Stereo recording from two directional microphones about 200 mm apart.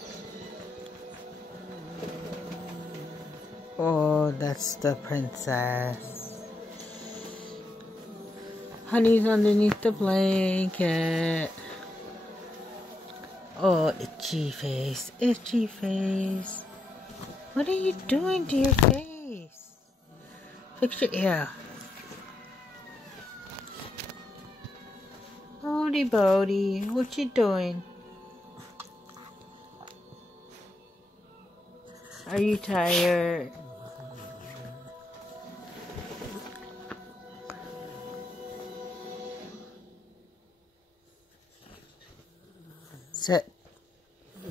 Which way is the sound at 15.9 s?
40° right (ahead or behind).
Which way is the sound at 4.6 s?
15° left (ahead or behind).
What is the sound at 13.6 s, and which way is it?
Speech, centre (ahead or behind).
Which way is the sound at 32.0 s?
Centre (ahead or behind).